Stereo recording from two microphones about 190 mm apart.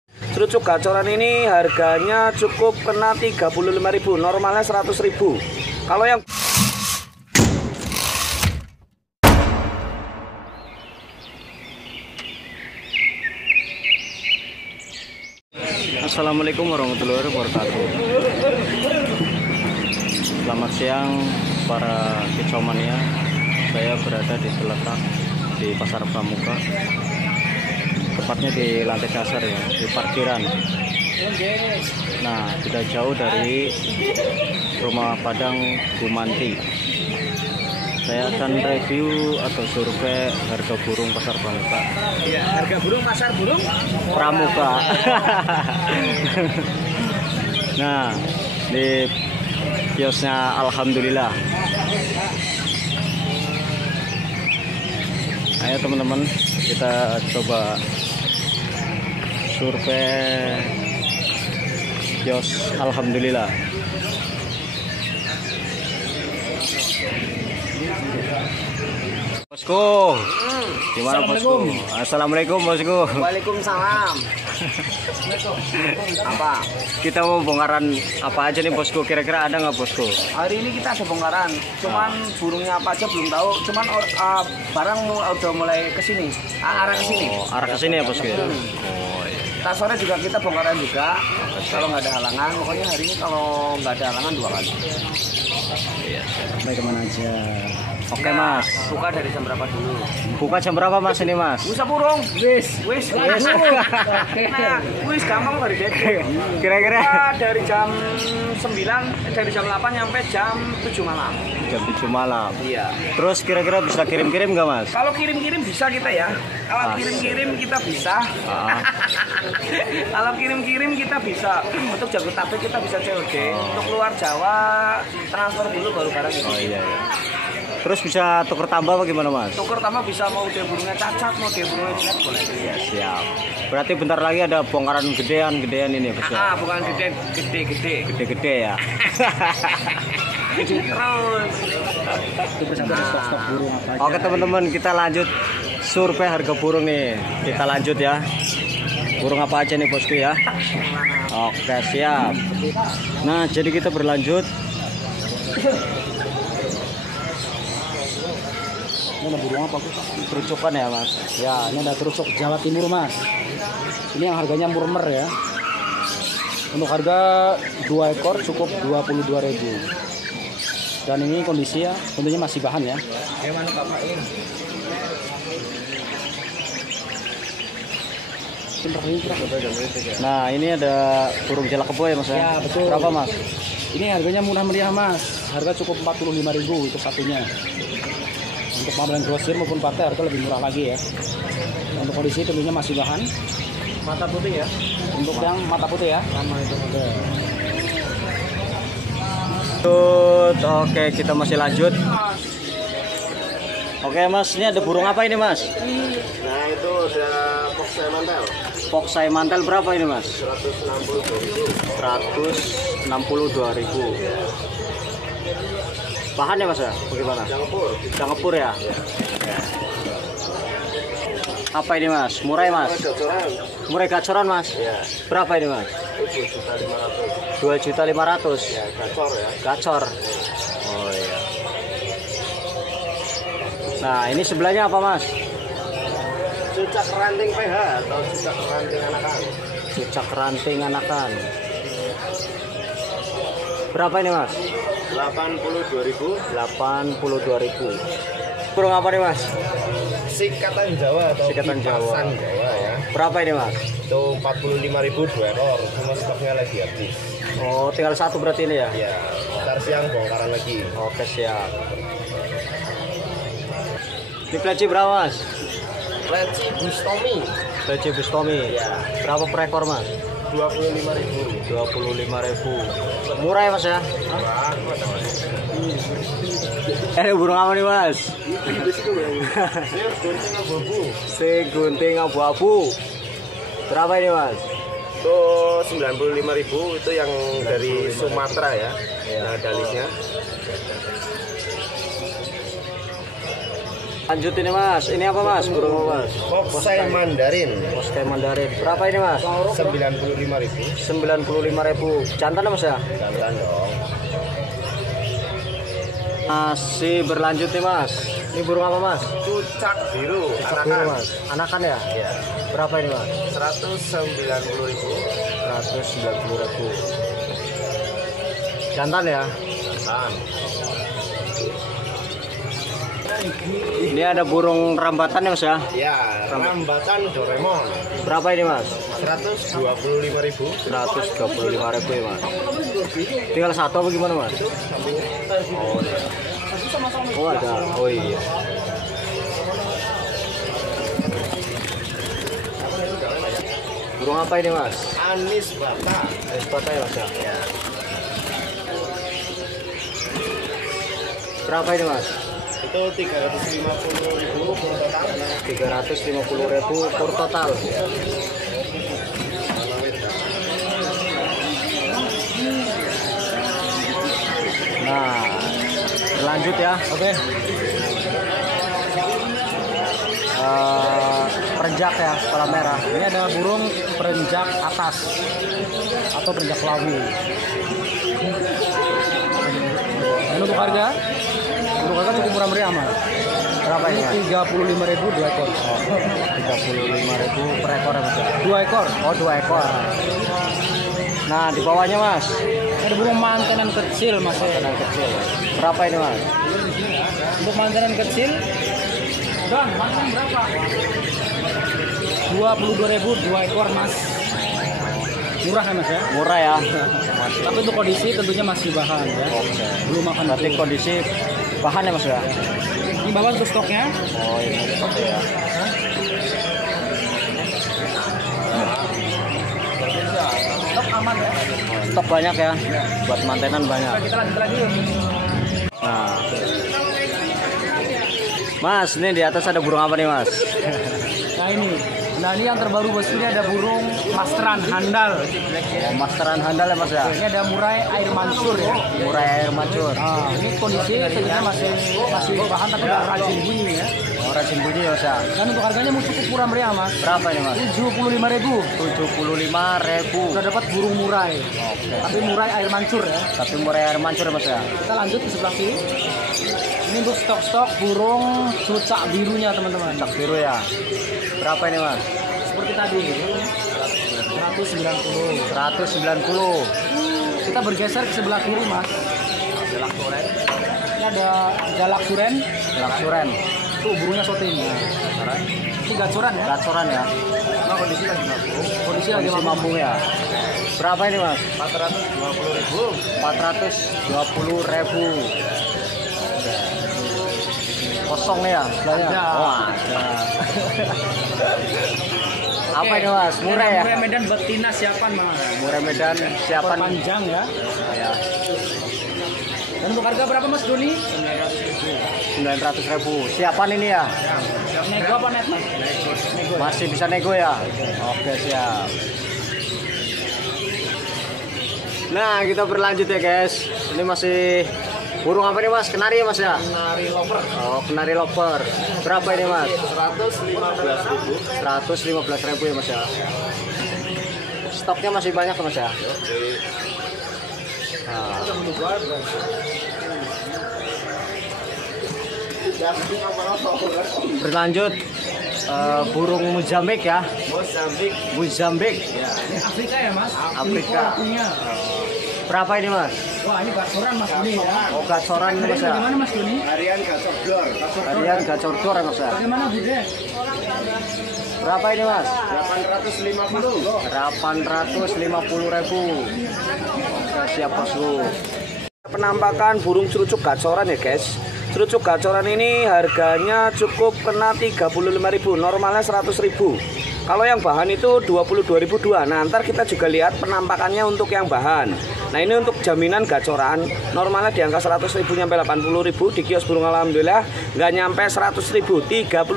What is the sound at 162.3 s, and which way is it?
Speech, 25° left (ahead or behind).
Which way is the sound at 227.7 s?
5° right (ahead or behind).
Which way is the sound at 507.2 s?
5° left (ahead or behind).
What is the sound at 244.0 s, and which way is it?
Speech, 10° right (ahead or behind).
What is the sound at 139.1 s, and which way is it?
A man's voice, centre (ahead or behind).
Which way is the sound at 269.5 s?
5° left (ahead or behind).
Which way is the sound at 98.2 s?
10° right (ahead or behind).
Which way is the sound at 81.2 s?
10° right (ahead or behind).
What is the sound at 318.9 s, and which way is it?
Speech, 10° left (ahead or behind).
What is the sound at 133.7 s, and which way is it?
Speech, centre (ahead or behind).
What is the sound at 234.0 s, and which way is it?
Speech, 10° right (ahead or behind).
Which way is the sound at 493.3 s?
10° left (ahead or behind).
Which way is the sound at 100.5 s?
10° right (ahead or behind).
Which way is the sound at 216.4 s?
5° left (ahead or behind).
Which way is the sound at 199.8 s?
5° left (ahead or behind).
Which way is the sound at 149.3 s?
5° right (ahead or behind).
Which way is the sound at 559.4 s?
5° left (ahead or behind).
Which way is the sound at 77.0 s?
5° right (ahead or behind).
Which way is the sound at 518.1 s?
Centre (ahead or behind).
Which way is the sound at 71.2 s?
35° left (ahead or behind).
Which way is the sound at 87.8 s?
5° right (ahead or behind).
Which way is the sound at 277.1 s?
10° left (ahead or behind).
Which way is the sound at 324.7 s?
5° left (ahead or behind).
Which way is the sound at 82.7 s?
10° right (ahead or behind).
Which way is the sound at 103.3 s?
10° right (ahead or behind).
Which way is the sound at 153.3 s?
Centre (ahead or behind).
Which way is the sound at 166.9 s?
25° left (ahead or behind).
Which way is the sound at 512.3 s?
Centre (ahead or behind).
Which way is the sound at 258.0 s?
10° left (ahead or behind).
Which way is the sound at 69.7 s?
5° right (ahead or behind).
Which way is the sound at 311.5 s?
15° left (ahead or behind).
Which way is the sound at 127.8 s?
Centre (ahead or behind).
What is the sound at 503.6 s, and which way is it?
Speech, 10° left (ahead or behind).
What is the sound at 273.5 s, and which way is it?
Speech, centre (ahead or behind).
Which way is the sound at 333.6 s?
5° left (ahead or behind).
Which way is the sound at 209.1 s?
Centre (ahead or behind).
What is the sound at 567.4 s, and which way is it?
Speech, 5° left (ahead or behind).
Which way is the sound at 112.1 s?
Centre (ahead or behind).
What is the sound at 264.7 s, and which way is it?
Speech, centre (ahead or behind).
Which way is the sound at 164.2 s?
25° left (ahead or behind).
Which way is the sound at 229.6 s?
5° right (ahead or behind).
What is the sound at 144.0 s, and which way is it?
A man's voice, centre (ahead or behind).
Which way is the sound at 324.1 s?
5° left (ahead or behind).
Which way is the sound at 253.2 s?
Centre (ahead or behind).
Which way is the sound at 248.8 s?
Centre (ahead or behind).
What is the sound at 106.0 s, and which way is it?
Speech, 5° right (ahead or behind).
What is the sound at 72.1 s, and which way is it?
Speech, 5° right (ahead or behind).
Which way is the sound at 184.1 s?
35° left (ahead or behind).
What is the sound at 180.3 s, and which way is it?
Speech, centre (ahead or behind).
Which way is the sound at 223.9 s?
Centre (ahead or behind).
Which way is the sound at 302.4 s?
10° left (ahead or behind).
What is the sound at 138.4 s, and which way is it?
Speech, 5° right (ahead or behind).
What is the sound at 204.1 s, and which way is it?
Speech, 5° right (ahead or behind).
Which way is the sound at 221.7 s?
Centre (ahead or behind).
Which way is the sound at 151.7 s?
Centre (ahead or behind).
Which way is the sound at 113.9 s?
Centre (ahead or behind).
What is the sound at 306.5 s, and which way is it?
A man's voice, 5° left (ahead or behind).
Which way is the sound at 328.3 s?
10° left (ahead or behind).